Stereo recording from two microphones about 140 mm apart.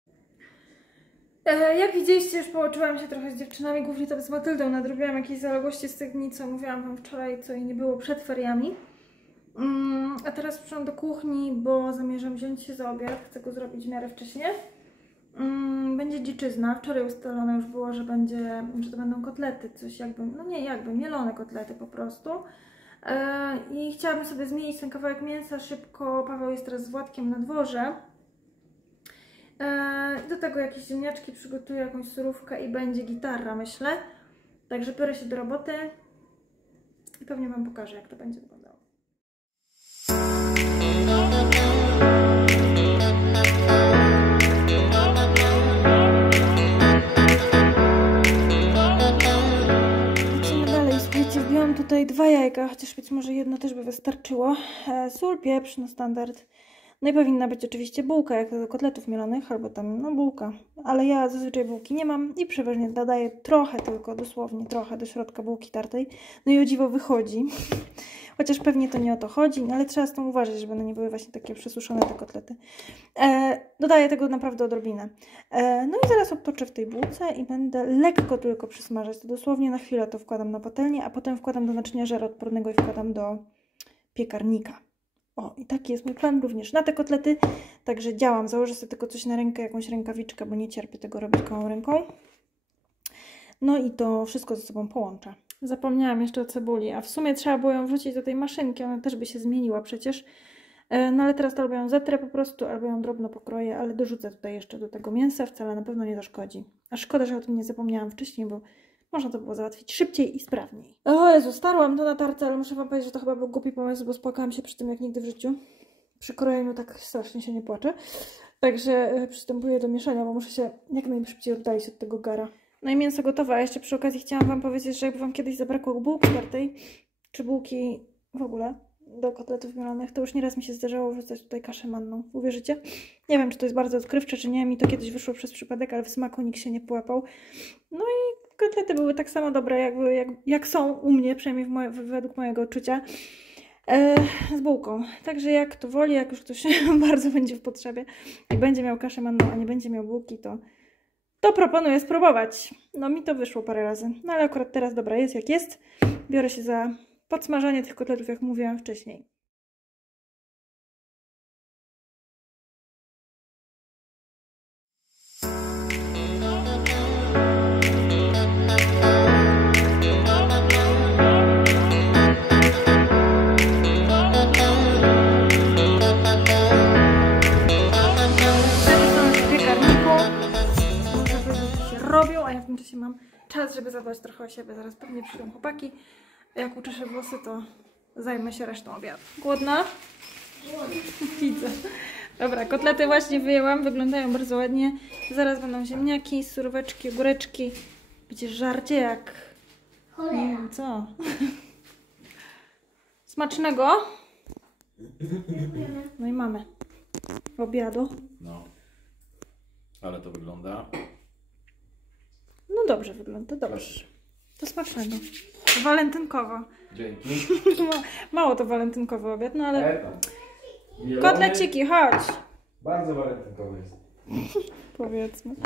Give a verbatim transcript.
Jak widzieliście, już połączyłam się trochę z dziewczynami, głównie to z Matyldą, nadrobiłam jakieś zaległości z tych dni, co mówiłam wam wczoraj, co jej nie było przed feriami. A teraz przyszłam do kuchni, bo zamierzam wziąć się za obiad, chcę go zrobić w miarę wcześnie. Będzie dziczyzna, wczoraj ustalone już było, że, będzie, że to będą kotlety, coś jakby, no nie jakby, mielone kotlety po prostu. I chciałabym sobie zmienić ten kawałek mięsa szybko, Paweł jest teraz z Władkiem na dworze. Do tego jakieś ziemniaczki przygotuję, jakąś surówkę i będzie gitara, myślę. Także biorę się do roboty i pewnie wam pokażę, jak to będzie wyglądało. Lecimy dalej. Słuchajcie, wbiłam tutaj dwa jajka, chociaż być może jedno też by wystarczyło. Sól, pieprz na standard. No i powinna być oczywiście bułka, jak do kotletów mielonych, albo tam, no bułka. Ale ja zazwyczaj bułki nie mam i przeważnie dodaję trochę tylko, dosłownie trochę do środka bułki tartej. No i o dziwo wychodzi. Chociaż pewnie to nie o to chodzi, no ale trzeba z tym uważać, żeby one nie były właśnie takie przesuszone te kotlety. E, dodaję tego naprawdę odrobinę. E, no i zaraz obtoczę w tej bułce i będę lekko tylko przysmażać. To dosłownie na chwilę to wkładam na patelnię, a potem wkładam do naczynia żaroodpornego i wkładam do piekarnika. O, i taki jest mój plan również na te kotlety, także działam. Założę sobie tylko coś na rękę, jakąś rękawiczkę, bo nie cierpię tego robić gołą ręką. No i to wszystko ze sobą połączę. Zapomniałam jeszcze o cebuli, a w sumie trzeba było ją wrzucić do tej maszynki, ona też by się zmieniła przecież. No ale teraz albo ją zetrę po prostu, albo ją drobno pokroję, ale dorzucę tutaj jeszcze do tego mięsa, wcale na pewno nie zaszkodzi. A szkoda, że o tym nie zapomniałam wcześniej, bo można to było załatwić szybciej i sprawniej. O Jezu, starłam to na tarce, ale muszę wam powiedzieć, że to chyba był głupi pomysł, bo spłakałam się przy tym jak nigdy w życiu. Przy krojeniu tak strasznie się nie płaczę. Także przystępuję do mieszania, bo muszę się jak najszybciej oddalić od tego gara. No i mięso gotowe, a jeszcze przy okazji chciałam wam powiedzieć, że jakby wam kiedyś zabrakło bułki tartej, czy bułki w ogóle do kotletów mielonych, to już nieraz mi się zdarzało wrzucać tutaj kaszę manną. Uwierzycie? Nie wiem, czy to jest bardzo odkrywcze, czy nie. Mi to kiedyś wyszło przez przypadek, ale w smaku nikt się nie połapał. No i kotlety były tak samo dobre, jakby, jak, jak są u mnie, przynajmniej w moje, według mojego odczucia, e, z bułką. Także jak to woli, jak już ktoś bardzo będzie w potrzebie, jak będzie miał kaszę manną, a nie będzie miał bułki, to, to proponuję spróbować. No mi to wyszło parę razy, no ale akurat teraz dobra jest jak jest. Biorę się za podsmażanie tych kotletów, jak mówiłam wcześniej. Robią, a ja w tym czasie mam czas, żeby zadbać trochę o siebie. Zaraz pewnie przyjdą chłopaki. Jak uczeszę włosy, to zajmę się resztą obiadu. Głodna? Widzę. Dobra, kotlety właśnie wyjęłam, wyglądają bardzo ładnie. Zaraz będą ziemniaki, suróweczki, ogóreczki. Będzie żarcie jak... Cholera. Nie wiem co. Smacznego? No i mamy obiadu. No. Ale to wygląda... No dobrze wygląda, dobrze. To smacznego. Walentynkowo. Dzięki. Mało to walentynkowy obiad, no ale... Mielony. Kotleciki, chodź! Bardzo walentynkowy jest. Powiedzmy.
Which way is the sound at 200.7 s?
5° right (ahead or behind).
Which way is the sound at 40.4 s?
Centre (ahead or behind).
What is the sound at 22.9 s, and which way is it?
Speech, 10° left (ahead or behind).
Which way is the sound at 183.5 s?
10° right (ahead or behind).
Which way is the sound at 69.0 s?
Centre (ahead or behind).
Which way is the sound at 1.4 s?
Centre (ahead or behind).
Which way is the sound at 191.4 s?
5° left (ahead or behind).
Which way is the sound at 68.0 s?
5° left (ahead or behind).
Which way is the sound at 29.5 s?
10° left (ahead or behind).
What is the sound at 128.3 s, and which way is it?
Speech, centre (ahead or behind).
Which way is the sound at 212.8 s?
10° right (ahead or behind).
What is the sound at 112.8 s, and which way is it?
Speech, 30° right (ahead or behind).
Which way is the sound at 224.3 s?
Centre (ahead or behind).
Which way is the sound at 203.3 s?
5° right (ahead or behind).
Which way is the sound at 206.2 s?
10° right (ahead or behind).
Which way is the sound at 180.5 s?
Centre (ahead or behind).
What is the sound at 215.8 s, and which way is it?
A woman's voice, 5° left (ahead or behind).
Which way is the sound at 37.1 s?
Centre (ahead or behind).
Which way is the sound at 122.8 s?
5° right (ahead or behind).